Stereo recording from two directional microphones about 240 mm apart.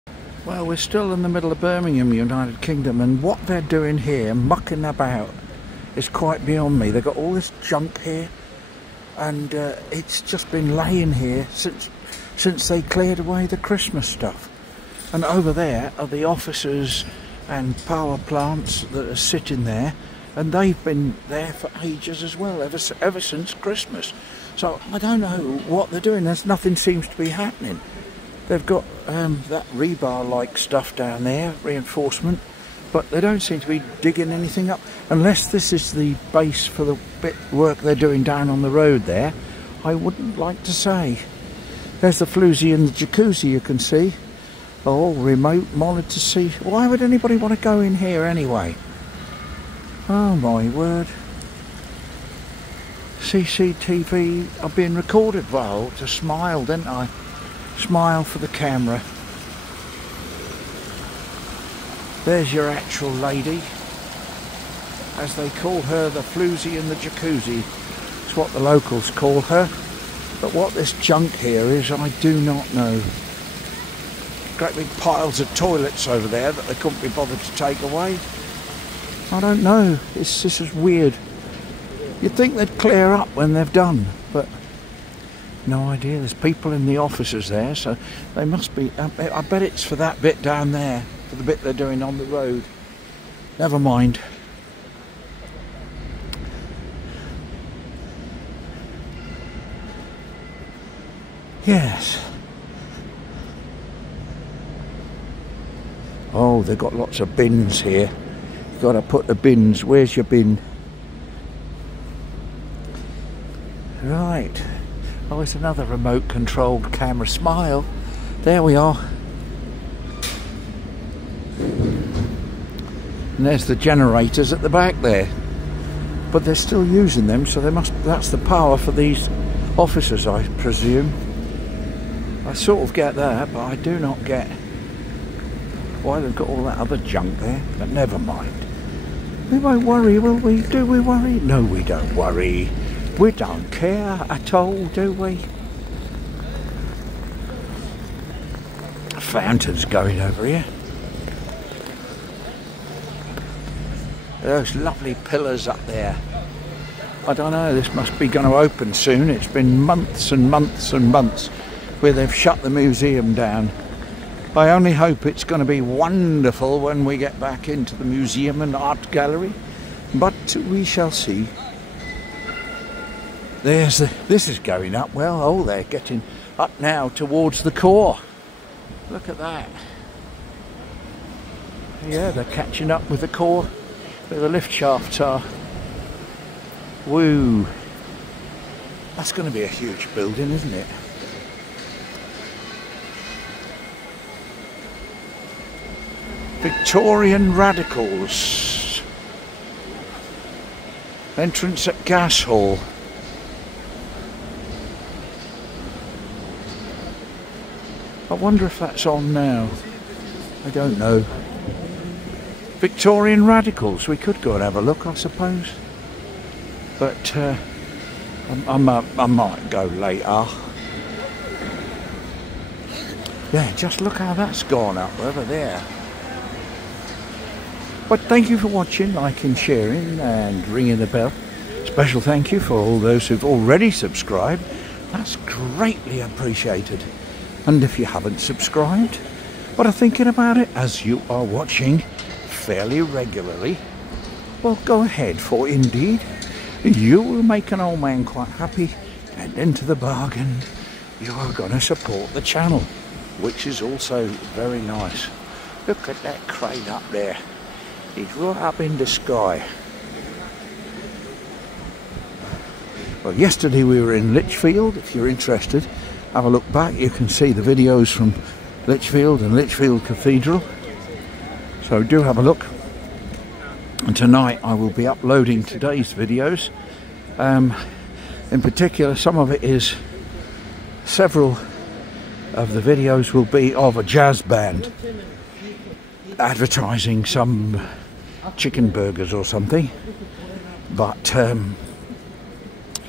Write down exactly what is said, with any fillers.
Well, we're still in the middle of Birmingham, United Kingdom, and what they're doing here, mucking about, is quite beyond me. They've got all this junk here, and uh, it's just been laying here since since they cleared away the Christmas stuff. And over there are the offices and power plants that are sitting there, and they've been there for ages as well, ever, ever since Christmas. So I don't know what they're doing. There's nothing seems to be happening. They've got um, that rebar-like stuff down there, reinforcement, but they don't seem to be digging anything up. Unless this is the base for the bit work they're doing down on the road there, I wouldn't like to say. There's the floozy and the jacuzzi you can see. Oh, remote monitor see. Why would anybody want to go in here anyway? Oh my word. C C T V are being recorded. Well, just smile, didn't I? Smile for the camera. There's your actual lady. As they call her, the floozy in the jacuzzi. It's what the locals call her. But what this junk here is, I do not know. Great big piles of toilets over there that they couldn't be bothered to take away. I don't know. It's, this is weird. You'd think they'd clear up when they've done, but no idea. There's people in the offices there, so they must be. I bet it's for that bit down there, for the bit they're doing on the road. Never mind. Yes. Oh, they've got lots of bins here. You've got to put the bins. Where's your bin? Right. Oh, it's another remote controlled camera. Smile. There we are. And there's the generators at the back there. But they're still using them, so they must. That's the power for these officers, I presume. I sort of get that, but I do not get why they've got all that other junk there. But never mind. We won't worry, will we? Do we worry? No, we don't worry. We don't care at all, do we? A fountain's going over here. Those lovely pillars up there. I don't know, this must be going to open soon. It's been months and months and months where they've shut the museum down. I only hope it's going to be wonderful when we get back into the museum and art gallery, but we shall see. There's the, this is going up well. Oh, they're getting up now towards the core. Look at that. Yeah, they're catching up with the core where the lift shafts are. Woo. That's going to be a huge building, isn't it? Victorian Radicals. Entrance at Gas Hall. I wonder if that's on now. I don't know. Victorian Radicals. We could go and have a look, I suppose. But uh, I, I, might, I might go later. Yeah, just look how that's gone up over there. But thank you for watching, liking, sharing and ringing the bell. Special thank you for all those who've already subscribed. That's greatly appreciated. And if you haven't subscribed, but are thinking about it as you are watching fairly regularly, well, go ahead, for indeed you will make an old man quite happy, and into the bargain you are going to support the channel, which is also very nice. Look at that crane up there. He's right up in the sky. Well, yesterday we were in Lichfield. If you're interested, have a look back. You can see the videos from Lichfield and Lichfield Cathedral. So do have a look. And tonight I will be uploading today's videos. Um, in particular, some of it is, several of the videos will be of a jazz band advertising some chicken burgers or something. But um,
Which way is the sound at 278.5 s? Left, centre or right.
Centre.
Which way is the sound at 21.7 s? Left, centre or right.
Centre.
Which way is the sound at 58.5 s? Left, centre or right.
Centre.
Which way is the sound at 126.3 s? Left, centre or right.
Centre.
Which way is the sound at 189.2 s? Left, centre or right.
Centre.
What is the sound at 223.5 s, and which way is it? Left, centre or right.
Speech, centre.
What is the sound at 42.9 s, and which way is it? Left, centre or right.
Speech, centre.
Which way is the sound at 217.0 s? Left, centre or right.
Centre.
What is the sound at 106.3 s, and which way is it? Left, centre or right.
Speech, centre.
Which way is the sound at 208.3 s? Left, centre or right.
Centre.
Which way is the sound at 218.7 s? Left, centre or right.
Centre.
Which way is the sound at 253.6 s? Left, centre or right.
Centre.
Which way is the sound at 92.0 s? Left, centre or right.
Centre.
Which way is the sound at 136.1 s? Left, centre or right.
Centre.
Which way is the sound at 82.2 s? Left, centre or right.
Centre.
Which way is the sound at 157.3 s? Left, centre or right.
Centre.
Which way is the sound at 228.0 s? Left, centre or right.
Centre.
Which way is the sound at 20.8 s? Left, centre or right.
Centre.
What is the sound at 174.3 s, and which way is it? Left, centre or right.
Speech, centre.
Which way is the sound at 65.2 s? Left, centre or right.
Centre.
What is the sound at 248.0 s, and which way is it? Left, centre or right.
Speech, centre.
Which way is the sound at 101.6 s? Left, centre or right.
Centre.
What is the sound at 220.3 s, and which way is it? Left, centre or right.
Speech, centre.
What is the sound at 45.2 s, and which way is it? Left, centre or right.
Speech, centre.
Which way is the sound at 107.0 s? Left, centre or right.
Centre.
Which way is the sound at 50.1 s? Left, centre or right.
Centre.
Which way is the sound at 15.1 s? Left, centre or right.
Centre.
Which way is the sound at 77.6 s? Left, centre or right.
Centre.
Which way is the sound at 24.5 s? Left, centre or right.
Centre.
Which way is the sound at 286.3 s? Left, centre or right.
Centre.